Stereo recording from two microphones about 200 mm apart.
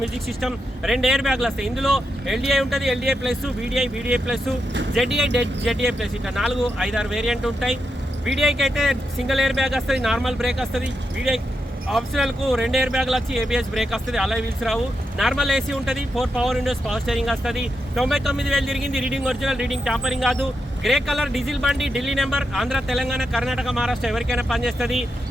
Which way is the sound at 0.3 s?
Centre (ahead or behind).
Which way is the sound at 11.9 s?
Centre (ahead or behind).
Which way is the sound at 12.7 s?
5° right (ahead or behind).